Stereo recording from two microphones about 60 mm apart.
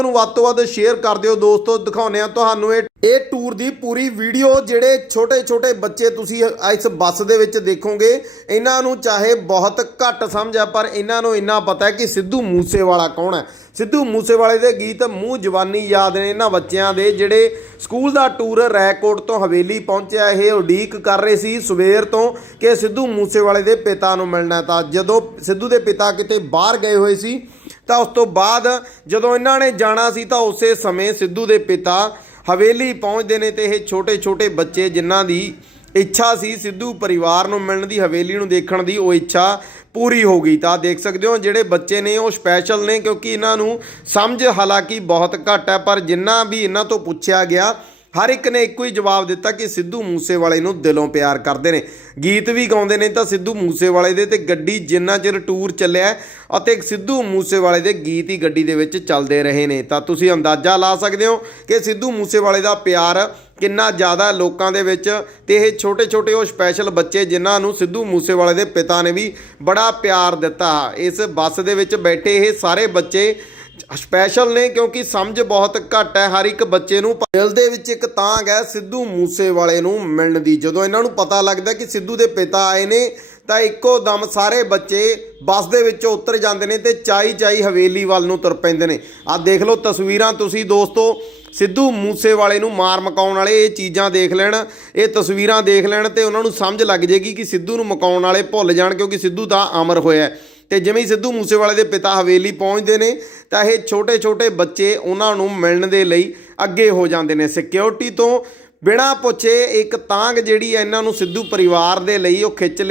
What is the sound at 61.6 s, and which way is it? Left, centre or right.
Speech, right.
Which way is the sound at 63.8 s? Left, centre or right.
Right.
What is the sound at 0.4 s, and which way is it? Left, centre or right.
Speech, right.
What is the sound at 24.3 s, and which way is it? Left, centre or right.
A man's voice, right.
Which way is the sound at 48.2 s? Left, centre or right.
Right.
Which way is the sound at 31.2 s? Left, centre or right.
Right.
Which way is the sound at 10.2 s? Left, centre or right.
Right.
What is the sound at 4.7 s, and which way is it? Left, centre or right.
Speech, right.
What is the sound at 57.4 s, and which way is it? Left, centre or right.
A man's voice, right.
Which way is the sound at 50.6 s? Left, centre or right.
Right.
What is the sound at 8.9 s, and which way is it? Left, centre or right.
Speech, right.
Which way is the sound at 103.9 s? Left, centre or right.
Right.